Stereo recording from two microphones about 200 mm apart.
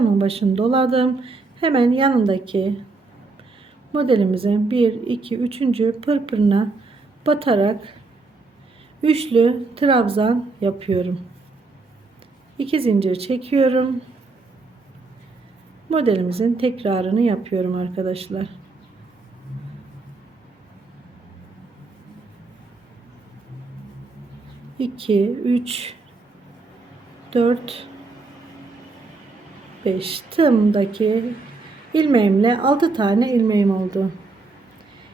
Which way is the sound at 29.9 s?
30° right (ahead or behind).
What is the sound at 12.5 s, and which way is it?
A woman's voice, 25° right (ahead or behind).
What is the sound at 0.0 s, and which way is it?
A woman's voice, 30° right (ahead or behind).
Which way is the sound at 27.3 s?
30° right (ahead or behind).